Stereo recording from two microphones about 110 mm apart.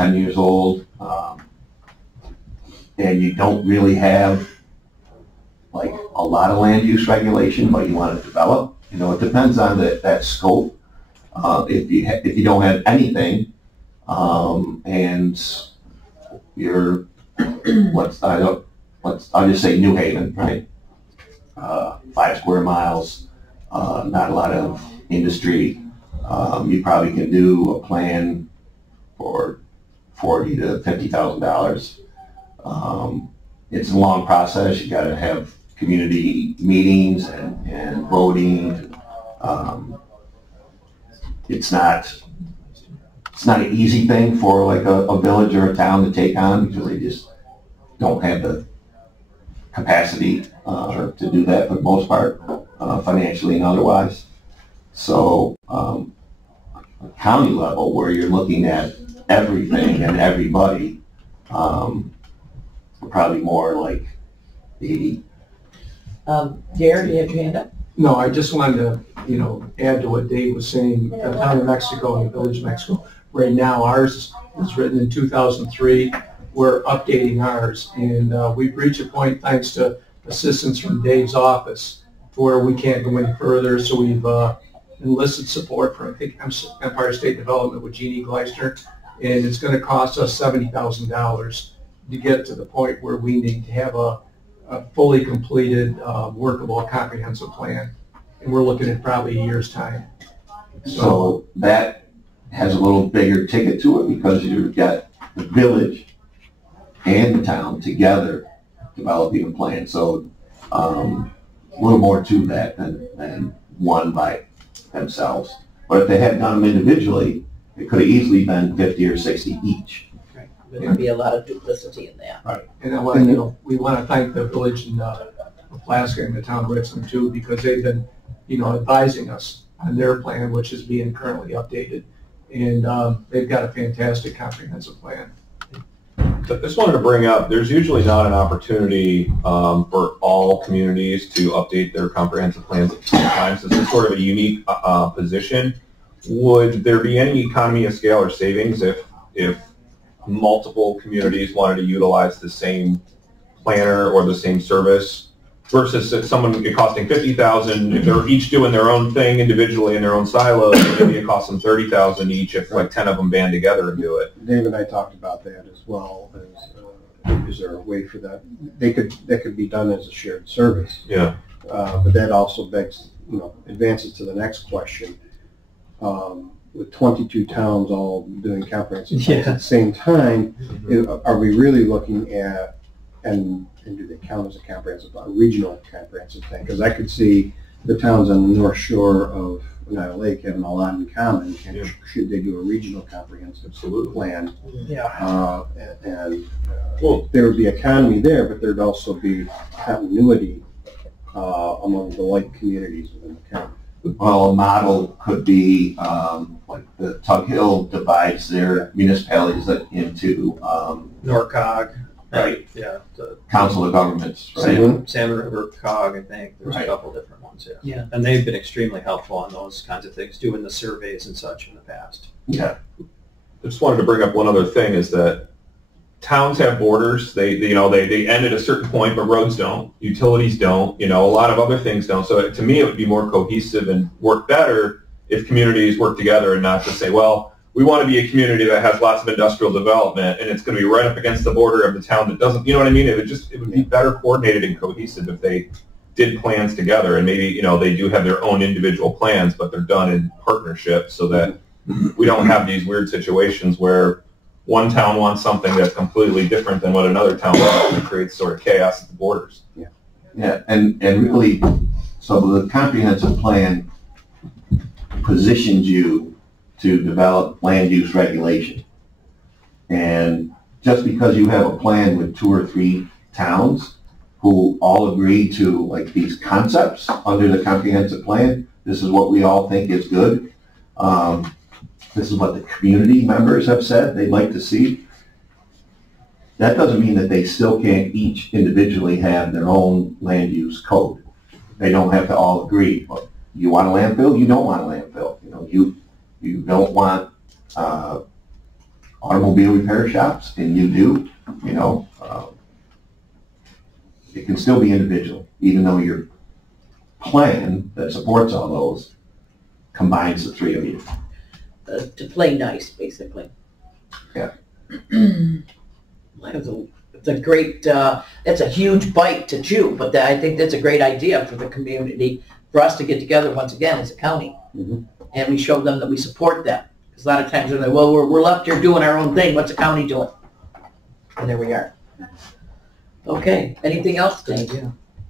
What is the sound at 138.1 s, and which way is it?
Speech, centre (ahead or behind).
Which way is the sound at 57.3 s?
Centre (ahead or behind).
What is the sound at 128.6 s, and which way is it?
Speech, centre (ahead or behind).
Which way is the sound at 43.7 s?
20° left (ahead or behind).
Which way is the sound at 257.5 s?
20° left (ahead or behind).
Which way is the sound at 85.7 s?
5° left (ahead or behind).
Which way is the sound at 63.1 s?
Centre (ahead or behind).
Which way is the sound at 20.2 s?
Centre (ahead or behind).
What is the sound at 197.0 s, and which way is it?
Speech, centre (ahead or behind).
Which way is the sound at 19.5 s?
20° left (ahead or behind).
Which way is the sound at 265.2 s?
20° left (ahead or behind).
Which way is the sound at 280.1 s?
20° left (ahead or behind).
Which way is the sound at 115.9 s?
5° left (ahead or behind).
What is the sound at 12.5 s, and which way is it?
Speech, 5° left (ahead or behind).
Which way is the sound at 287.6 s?
15° left (ahead or behind).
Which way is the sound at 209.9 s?
20° left (ahead or behind).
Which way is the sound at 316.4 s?
5° right (ahead or behind).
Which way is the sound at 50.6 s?
Centre (ahead or behind).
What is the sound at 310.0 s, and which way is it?
Speech, 5° left (ahead or behind).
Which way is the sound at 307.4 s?
Centre (ahead or behind).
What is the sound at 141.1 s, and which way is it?
Speech, 10° left (ahead or behind).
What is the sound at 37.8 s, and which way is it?
Speech, centre (ahead or behind).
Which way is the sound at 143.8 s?
10° left (ahead or behind).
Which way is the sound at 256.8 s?
Centre (ahead or behind).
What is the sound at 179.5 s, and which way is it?
Speech, 10° right (ahead or behind).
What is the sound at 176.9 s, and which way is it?
Speech, 10° right (ahead or behind).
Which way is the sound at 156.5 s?
Centre (ahead or behind).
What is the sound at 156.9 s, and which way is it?
Speech, 10° left (ahead or behind).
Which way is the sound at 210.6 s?
Centre (ahead or behind).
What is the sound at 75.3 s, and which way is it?
Speech, 5° left (ahead or behind).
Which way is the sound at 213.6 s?
15° left (ahead or behind).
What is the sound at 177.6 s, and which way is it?
Speech, centre (ahead or behind).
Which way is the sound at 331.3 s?
Centre (ahead or behind).